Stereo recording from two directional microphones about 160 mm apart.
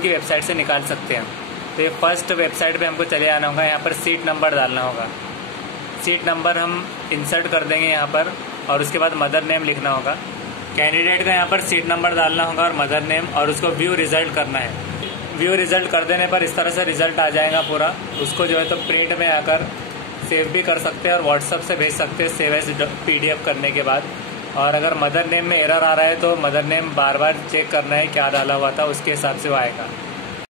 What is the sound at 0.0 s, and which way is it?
Speech, 25° left (ahead or behind).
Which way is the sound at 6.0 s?
20° left (ahead or behind).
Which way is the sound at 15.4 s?
20° left (ahead or behind).